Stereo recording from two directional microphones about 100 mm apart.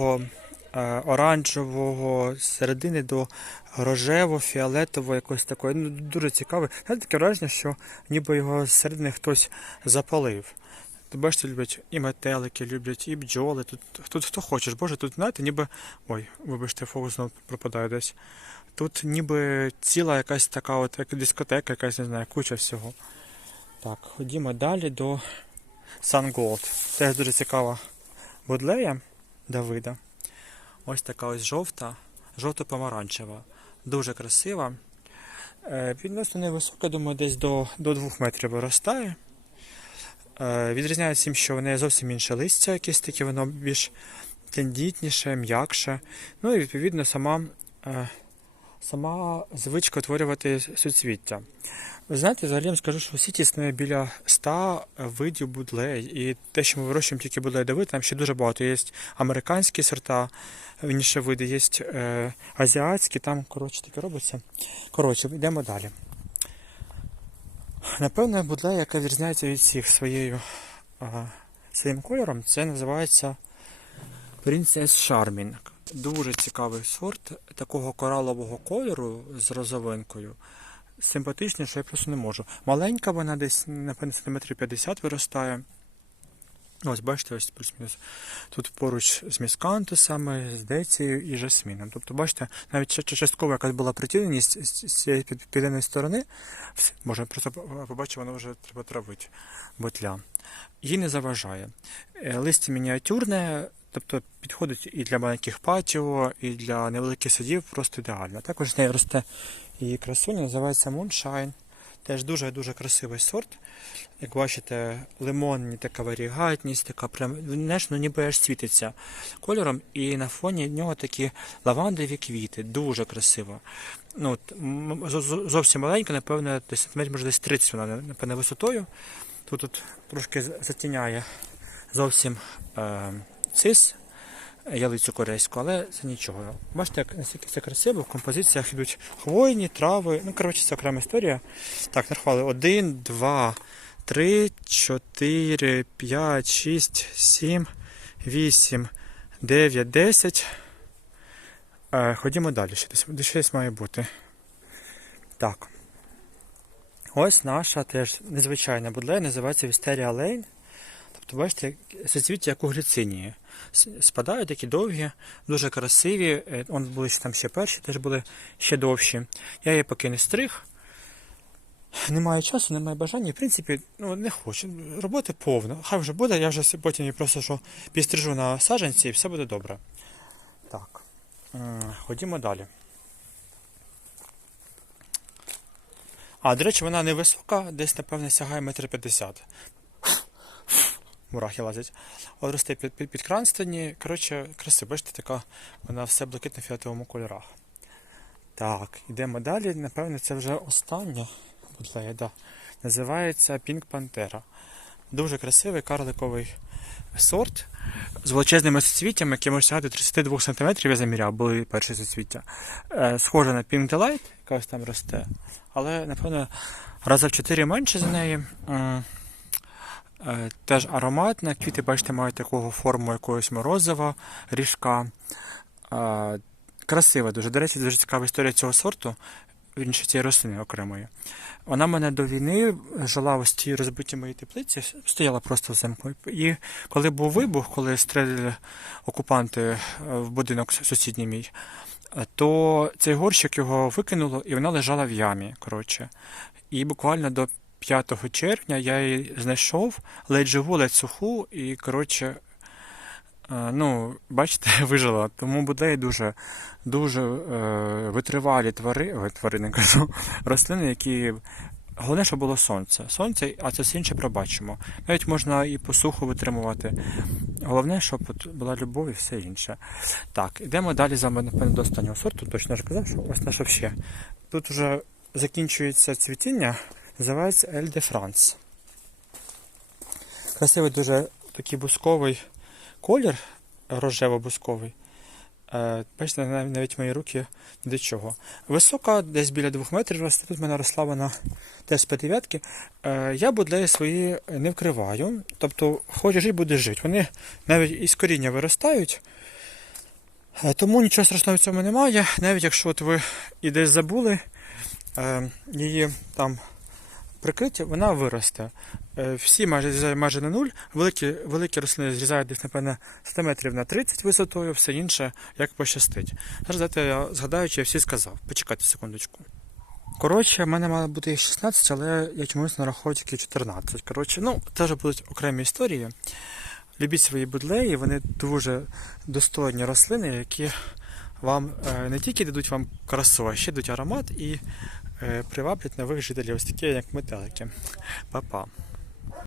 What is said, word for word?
оранжевого, з середини до рожево-фіолетового, якось такої. Ну, дуже цікавий. Таке враження, що ніби його з середини хтось запалив. Бачите, люблять і метелики, люблять, і бджоли. Тут, тут хто хочеш. Боже, тут, знаєте, ніби... Ой, вибачте, фокус знову пропадає десь. Тут ніби ціла якась така от, як дискотека, якась, не знаю, куча всього. Так, ходімо далі до Sun-Gold. Теж дуже цікава будлея Давида. Ось така ось жовта, жовто-помаранчева. Дуже красива. Відносно невисока, думаю, десь до, до двох метрів виростає. Відрізняється тим, що в неї зовсім інше листя, якесь таке, воно більш тендітніше, м'якше. Ну і відповідно сама, сама звичка утворювати суцвіття. Ви знаєте, взагалі я вам скажу, що у світі існує біля ста видів будлей. І те, що ми вирощуємо тільки будлей Давид, там ще дуже багато. Є американські сорта, інші види, є е, азіатські, там, коротше, таке робиться. Коротше, йдемо далі. Напевно, будлея, яка відрізняється від всіх своєю, а, своїм кольором, це називається Princess Charming. Дуже цікавий сорт такого коралового кольору з розовинкою. Симпатичний, що я просто не можу. Маленька вона десь, напевно, сантиметрів п'ятдесят виростає. Ось, бачите, ось плюс-мінус. Тут поруч з міскантусами, з децією і жасміном. Тобто, бачите, навіть частково якась була притіненість з цієї південної сторони. Може, просто побачимо, воно вже треба травити бутля. Їй не заважає. Листя мініатюрне, тобто підходить і для маленьких патіо, і для невеликих садів, просто ідеально. Також з неї росте її красуня, називається Moonshine. Теж дуже-дуже красивий сорт. Як бачите, лимонні, така варігатність, така прям, ну, ніби аж світиться кольором. І на фоні нього такі лавандові квіти. Дуже красиво. Ну, зовсім маленька, напевно, десь, може десь тридцять вона, напевно, висотою. Тут, тут трошки затіняє зовсім е, цис, ялицю корейську, але це нічого. Бачите, як наскільки це красиво, в композиціях йдуть хвойні, трави, ну, коротше, це окрема історія. Так, нарахували один, два, три, чотири, п'ять, шість, сім, вісім, дев'ять, десять. Е, ходімо далі, ще десь, десь щось має бути. Так. Ось наша теж незвичайна будлея, називається Wisteria Lane. Тобто, бачите, суцвіття як у гліцинії. Спадають такі довгі, дуже красиві. Он були там ще перші, теж були ще довші. Я її поки не стриг. Немає часу, немає бажання, в принципі, ну, не хочу. Роботи повно. Хай вже буде, я вже потім просто що підстрижу на саджанці і все буде добре. Так, ходімо далі. А, до речі, вона невисока, десь, напевне, сягає метр п'ятдесят. Мурахи лазять. От росте під, під, під кронстані. Коротше, красиво, бачите, така, вона все блакитно-фіолетовому кольорах. Так, йдемо далі. Напевне, це вже остання. Будлея, да. Називається Pink Pantera. Дуже красивий карликовий сорт з величезними суцвіттями, які можуть сягати тридцять два сантиметри, я заміряв, були перші суцвіття. Е, схоже на Pink Delight, яка ось там росте, але, напевно, раза в чотири менше за неї. Е, е, теж ароматна, квіти, бачите, мають таку форму якогось морозива, ріжка. Е, красива дуже. До речі, дуже цікава історія цього сорту. Вірніше, цієї рослини окремої. Вона мене до війни жила ось ці розбиті мої теплиці, стояла просто взимку. І коли був вибух, коли стріляли окупанти в будинок сусідній мій, то цей горщик його викинуло, і вона лежала в ямі, коротше. І буквально до п'ятого червня я її знайшов, ледь живу, ледь суху, і, коротше, ну, бачите, вижила. Тому будлеї дуже, дуже е, витривалі твари, тварини, кажу, рослини, які... Головне, щоб було сонце. Сонце, а це все інше пробачимо. Навіть можна і посуху витримувати. Головне, щоб була любов і все інше. Так, йдемо далі за мене, напевно, до останнього сорту. Точно ж казав, що ось наше ще. Тут вже закінчується цвітіння, називається Ель де Франс. Красивий дуже такий бусковий колір, рожево-бусковий. Е, бачите, навіть мої руки ні до чого. Висока, десь біля двох метрів росте. Тут в мене росла вона теж з п'яти дев'ятки. Е, я будлеї свої не вкриваю. Тобто, хоче жити, буде жити. Вони навіть із коріння виростають. Е, тому нічого страшного в цьому немає. Навіть якщо от ви і десь забули е, її там прикриття, вона виросте. Всі майже зрізають майже на нуль. Великі, великі рослини зрізають десь, напевно, сто метрів на тридцять висотою, все інше, як пощастить. Зараз дайте я згадаю, чи я всі сказав. Почекайте секундочку. Коротше, в мене мало бути їх шістнадцять, але я чомусь нарахував тільки чотирнадцять. Коротше, ну, теж будуть окремі історії. Любіть свої будлеї, вони дуже достойні рослини, які вам не тільки дадуть вам красу, а ще дадуть аромат і приваблять нових жителів, ось такі, як метелики. Па-па.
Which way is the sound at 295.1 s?
40° left (ahead or behind).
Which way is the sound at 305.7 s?
20° right (ahead or behind).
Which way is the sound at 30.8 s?
15° left (ahead or behind).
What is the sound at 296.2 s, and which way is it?
Speech, 15° left (ahead or behind).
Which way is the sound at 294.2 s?
35° left (ahead or behind).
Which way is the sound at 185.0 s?
5° left (ahead or behind).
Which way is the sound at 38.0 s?
25° right (ahead or behind).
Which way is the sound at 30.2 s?
Centre (ahead or behind).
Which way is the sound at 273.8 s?
10° right (ahead or behind).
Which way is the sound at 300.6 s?
35° left (ahead or behind).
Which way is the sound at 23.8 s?
75° right (ahead or behind).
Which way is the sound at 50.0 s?
Centre (ahead or behind).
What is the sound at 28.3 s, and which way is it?
Speech, 20° right (ahead or behind).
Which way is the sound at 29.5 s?
40° right (ahead or behind).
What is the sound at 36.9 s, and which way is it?
A man's voice, 90° right.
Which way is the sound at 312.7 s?
25° right (ahead or behind).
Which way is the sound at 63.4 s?
60° right (ahead or behind).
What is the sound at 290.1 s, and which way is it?
Speech, 20° right (ahead or behind).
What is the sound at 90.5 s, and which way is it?
Speech, 25° right (ahead or behind).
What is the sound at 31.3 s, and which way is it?
Speech, centre (ahead or behind).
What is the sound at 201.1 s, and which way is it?
Speech, 70° right (ahead or behind).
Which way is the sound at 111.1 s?
Centre (ahead or behind).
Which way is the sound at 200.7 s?
50° right (ahead or behind).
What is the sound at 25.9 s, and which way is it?
Speech, 35° right (ahead or behind).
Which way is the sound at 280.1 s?
40° right (ahead or behind).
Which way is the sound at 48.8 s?
55° left (ahead or behind).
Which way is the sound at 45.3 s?
Centre (ahead or behind).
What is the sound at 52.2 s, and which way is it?
Speech, 65° right (ahead or behind).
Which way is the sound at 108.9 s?
70° right (ahead or behind).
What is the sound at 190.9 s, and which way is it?
Speech, 10° right (ahead or behind).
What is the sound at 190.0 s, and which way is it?
Dog, 45° right (ahead or behind).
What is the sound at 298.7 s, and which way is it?
Speech, 30° left (ahead or behind).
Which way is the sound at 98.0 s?
5° left (ahead or behind).